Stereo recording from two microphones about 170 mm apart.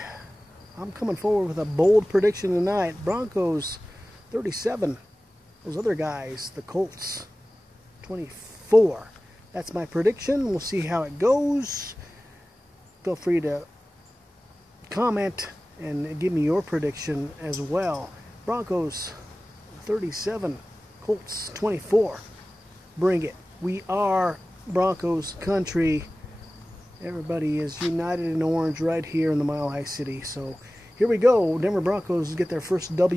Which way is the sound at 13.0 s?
10° right (ahead or behind).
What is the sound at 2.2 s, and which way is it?
Speech, 20° right (ahead or behind).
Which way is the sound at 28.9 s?
15° right (ahead or behind).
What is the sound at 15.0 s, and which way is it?
Speech, 10° right (ahead or behind).